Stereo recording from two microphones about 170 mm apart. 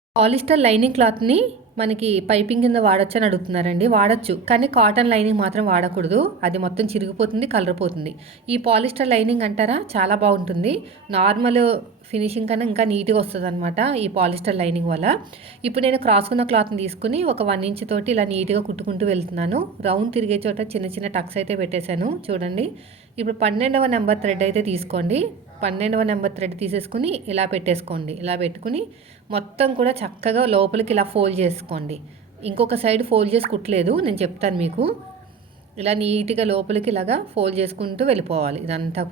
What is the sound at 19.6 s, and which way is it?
A woman's voice, 35° right (ahead or behind).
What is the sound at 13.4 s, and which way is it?
A woman's voice, 45° right (ahead or behind).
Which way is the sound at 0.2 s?
35° right (ahead or behind).